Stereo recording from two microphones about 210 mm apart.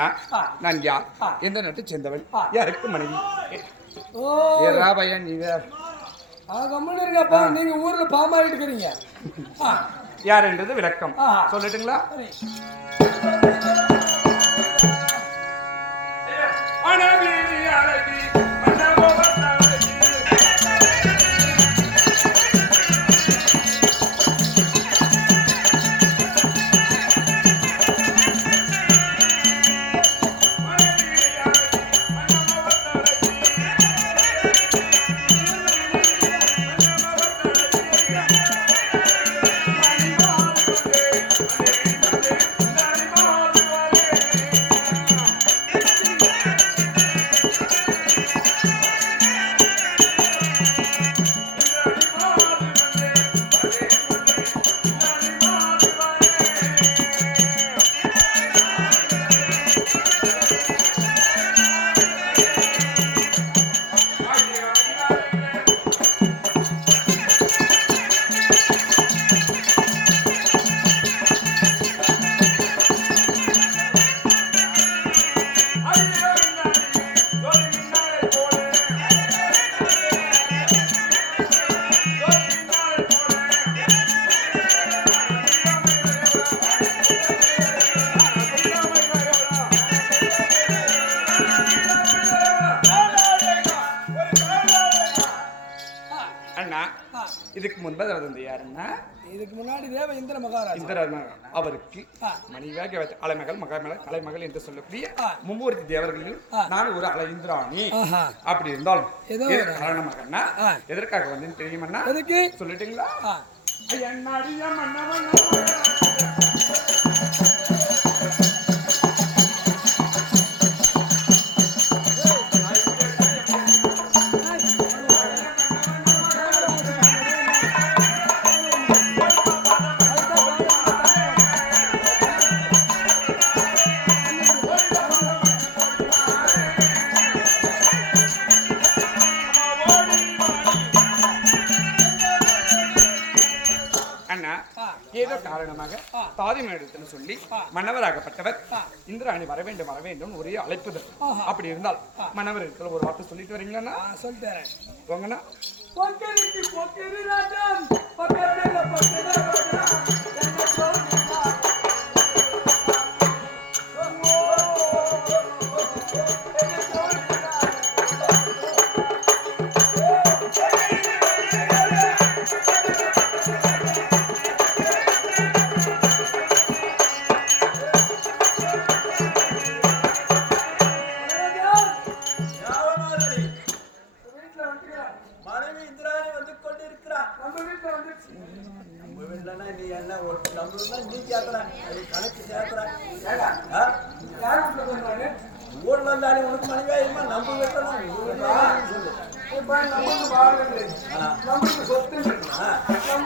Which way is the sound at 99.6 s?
35° right (ahead or behind).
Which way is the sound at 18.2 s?
10° left (ahead or behind).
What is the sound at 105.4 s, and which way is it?
Speech, 10° left (ahead or behind).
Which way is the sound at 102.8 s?
Centre (ahead or behind).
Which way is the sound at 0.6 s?
10° right (ahead or behind).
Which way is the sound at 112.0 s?
30° right (ahead or behind).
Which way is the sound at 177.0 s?
15° left (ahead or behind).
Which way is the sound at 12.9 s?
5° left (ahead or behind).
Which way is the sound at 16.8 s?
Centre (ahead or behind).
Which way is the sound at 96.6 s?
Centre (ahead or behind).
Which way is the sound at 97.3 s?
5° left (ahead or behind).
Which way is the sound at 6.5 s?
20° left (ahead or behind).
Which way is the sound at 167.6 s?
15° left (ahead or behind).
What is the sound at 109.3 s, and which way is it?
A man's voice, 45° right (ahead or behind).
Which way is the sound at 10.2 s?
5° right (ahead or behind).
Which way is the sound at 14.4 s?
20° left (ahead or behind).